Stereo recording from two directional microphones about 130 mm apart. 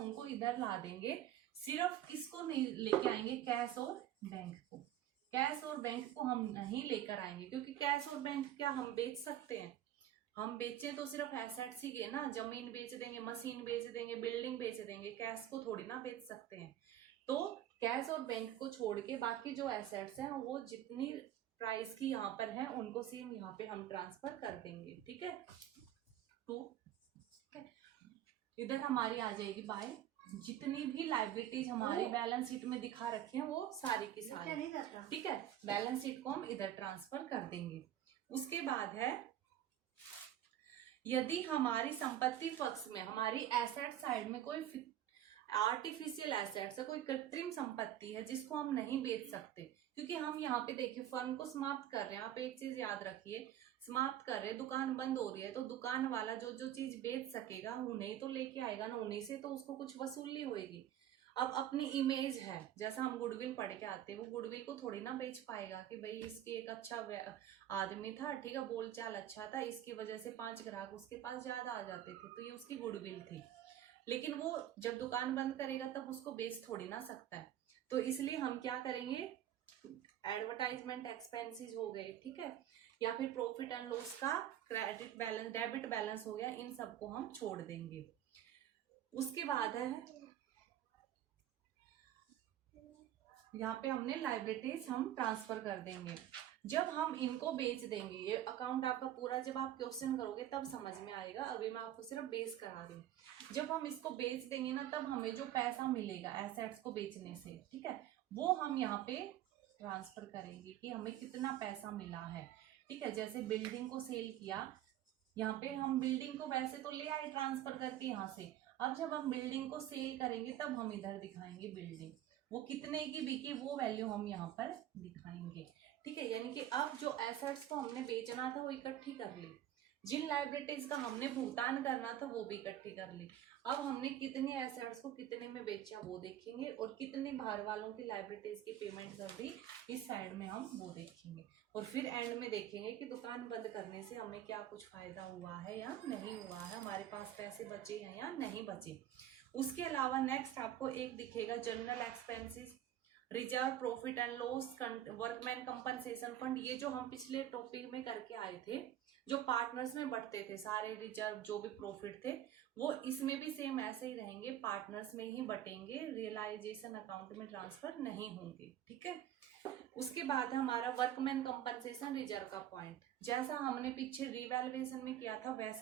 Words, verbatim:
उनको इधर ला देंगे, सिर्फ किसको नहीं लेके आएंगे, कैश और बैंक को। कैश और बैंक को हम नहीं लेकर आएंगे, क्योंकि कैश और बैंक क्या हम बेच सकते हैं, हम बेचें तो सिर्फ एसेट्स ही ना, जमीन बेच देंगे, मशीन बेच देंगे, बिल्डिंग बेच देंगे, कैश को थोड़ी ना बेच सकते हैं। तो कैश और बैंक को छोड़ के बाकी जो एसेट्स हैं वो जितनी प्राइस की यहाँ पर है उनको सेम यहाँ पे हम ट्रांसफर कर देंगे, ठीक है। तो इधर हमारी आ जाएगी बाय, जितनी भी लाइबिलिटीज हमारी बैलेंस शीट में दिखा रखी हैं वो सारी की सारी, ठीक है। बैलेंस शीट को हम इधर ट्रांसफर कर देंगे। उसके बाद है यदि हमारी संपत्ति पक्ष में, हमारी एसेट साइड में कोई आर्टिफिशियल एसेट्स है, कोई कृत्रिम संपत्ति है जिसको हम नहीं बेच सकते, क्योंकि हम यहाँ पे देखिए फर्म को समाप्त कर रहे हैं। यहाँ पे एक चीज याद रखिए, समाप्त कर रहे हैं, दुकान बंद हो रही है, तो दुकान वाला जो जो चीज बेच सकेगा उन्हें तो लेके आएगा ना, उन्हीं से तो उसको कुछ वसूली होगी। अब अपनी इमेज है, जैसा हम गुडविल पढ़ के आते हैं, वो गुडविल को थोड़ी ना बेच पाएगा कि भाई इसके एक अच्छा आदमी था, ठीक है, बोलचाल अच्छा था, इसकी वजह से पांच ग्राहक उसके पास ज्यादा आ जाते थे, तो ये उसकी गुडविल थी। लेकिन वो जब दुकान बंद करेगा तब उसको बेच थोड़ी ना सकता है, तो इसलिए हम क्या करेंगे, एडवर्टाइजमेंट एक्सपेंसेस हो गए, ठीक है, या फिर प्रॉफिट एंड लॉस का क्रेडिट बैलेंस, डेबिट बैलेंस हो गया, इन सबको हम छोड़ देंगे। उसके बाद है यहाँ पे हमने लाइबिलिटीज हम ट्रांसफर कर देंगे। जब हम इनको बेच देंगे, ये अकाउंट आपका पूरा जब आप क्वेश्चन करोगे तब समझ में आएगा, अभी मैं आपको सिर्फ बेस करा रही हूँ। जब हम इसको बेच देंगे ना, तब हमें जो पैसा मिलेगा एसेट्स को बेचने से, ठीक है, वो हम यहाँ पे ट्रांसफर करेंगे कि हमें कितना पैसा मिला है, ठीक है। जैसे बिल्डिंग को सेल किया, यहाँ पे हम बिल्डिंग को वैसे तो ले आए ट्रांसफर करके यहाँ से, अब जब हम बिल्डिंग को सेल करेंगे तब हम इधर दिखाएंगे बिल्डिंग, वो कितने की बिकी वो वैल्यू हम यहाँ पर दिखाएंगे, ठीक है। यानी कि अब जो एसेट्स को हमने बेचना था वो इकट्ठी कर ली, जिन लाइबिलिटीज का हमने भुगतान करना था वो भी इकट्ठी कर ली। अब हमने कितने एसेट्स को कितने में बेचा वो देखेंगे, और कितने बाहर वालों की लाइबिलिटीज की पेमेंट कर दी इस साइड में हम वो देखेंगे, और फिर एंड में देखेंगे कि दुकान बंद करने से हमें क्या कुछ फायदा हुआ है या नहीं हुआ है, हमारे पास पैसे बचे हैं या नहीं बचे। उसके अलावा नेक्स्ट आपको एक दिखेगा general expenses, reserve, profit and loss, workman compensation fund. ये जो हम पिछले टॉपिक में करके आए थे, जो पार्टनर्स में बढ़ते थे सारे रिजर्व जो भी प्रॉफिट थे, वो इसमें भी सेम ऐसे ही रहेंगे, पार्टनर्स में ही बटेंगे, रियलाइजेशन अकाउंट में ट्रांसफर नहीं होंगे, ठीक है। उसके बाद है हमारा वर्कमैन कंपनसेशन रिजर्व का पॉइंट, जैसा हमने पीछे रिवैल्यूएशन में किया था वैसा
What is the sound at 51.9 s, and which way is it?
Speech, 25° left (ahead or behind).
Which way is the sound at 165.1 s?
15° left (ahead or behind).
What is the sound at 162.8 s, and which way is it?
A woman's voice, 20° left (ahead or behind).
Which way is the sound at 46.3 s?
30° left (ahead or behind).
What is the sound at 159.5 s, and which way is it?
A woman's voice, 30° left (ahead or behind).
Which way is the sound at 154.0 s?
20° left (ahead or behind).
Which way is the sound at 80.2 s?
35° left (ahead or behind).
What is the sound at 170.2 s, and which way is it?
Speech, 40° left (ahead or behind).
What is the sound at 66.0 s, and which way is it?
A woman's voice, 20° left (ahead or behind).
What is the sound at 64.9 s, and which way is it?
Speech, 20° left (ahead or behind).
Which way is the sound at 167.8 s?
20° left (ahead or behind).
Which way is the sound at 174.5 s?
20° left (ahead or behind).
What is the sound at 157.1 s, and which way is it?
Speech, 35° left (ahead or behind).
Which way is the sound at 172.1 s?
30° left (ahead or behind).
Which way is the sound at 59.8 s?
30° left (ahead or behind).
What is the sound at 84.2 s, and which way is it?
A woman's voice, 20° left (ahead or behind).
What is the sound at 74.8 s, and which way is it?
A woman's voice, 20° left (ahead or behind).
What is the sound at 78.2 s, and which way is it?
A woman's voice, 30° left (ahead or behind).